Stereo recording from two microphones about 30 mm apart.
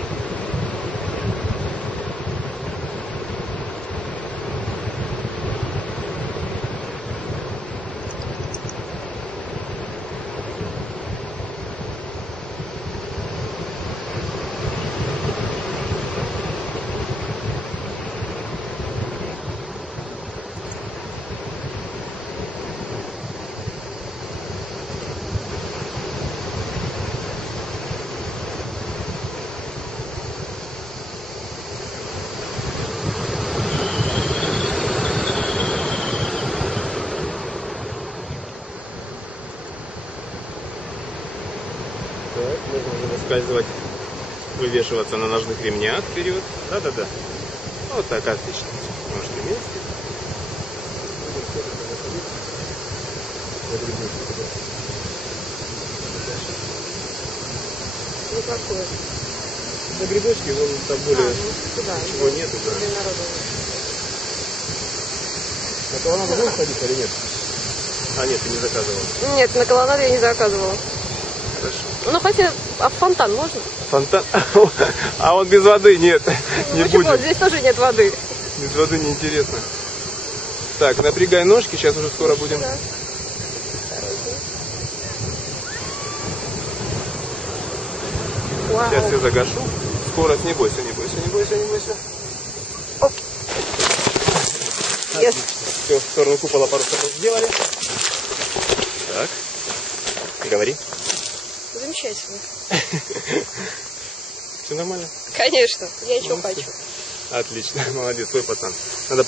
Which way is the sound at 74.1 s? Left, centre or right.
Centre.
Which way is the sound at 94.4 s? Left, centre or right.
Centre.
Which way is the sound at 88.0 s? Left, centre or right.
Centre.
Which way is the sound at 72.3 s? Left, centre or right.
Right.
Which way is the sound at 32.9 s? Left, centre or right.
Centre.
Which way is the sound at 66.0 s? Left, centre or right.
Centre.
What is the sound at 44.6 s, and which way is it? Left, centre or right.
Speech, centre.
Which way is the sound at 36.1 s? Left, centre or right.
Centre.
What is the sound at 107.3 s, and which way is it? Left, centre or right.
Speech, right.